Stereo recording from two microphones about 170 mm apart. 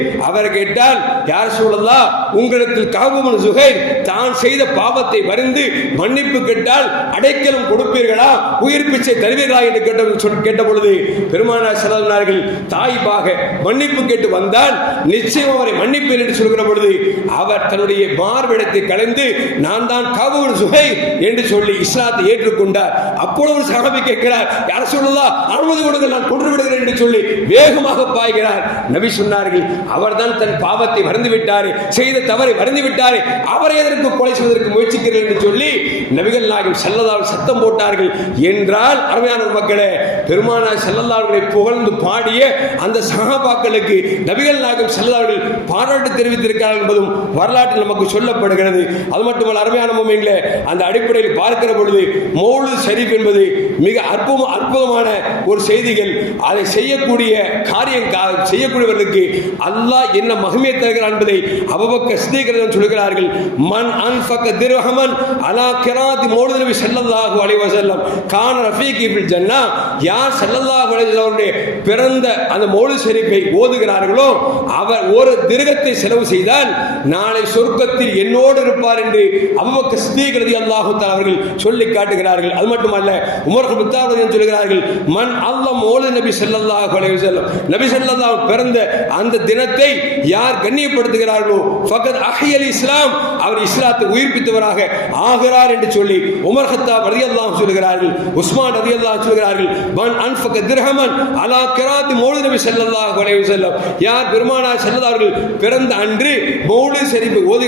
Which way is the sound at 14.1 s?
40° left (ahead or behind).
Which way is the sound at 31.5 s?
30° left (ahead or behind).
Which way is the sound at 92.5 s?
40° left (ahead or behind).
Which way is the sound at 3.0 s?
35° left (ahead or behind).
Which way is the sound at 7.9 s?
45° left (ahead or behind).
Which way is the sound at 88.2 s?
40° left (ahead or behind).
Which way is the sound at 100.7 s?
40° left (ahead or behind).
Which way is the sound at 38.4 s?
35° left (ahead or behind).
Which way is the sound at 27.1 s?
40° left (ahead or behind).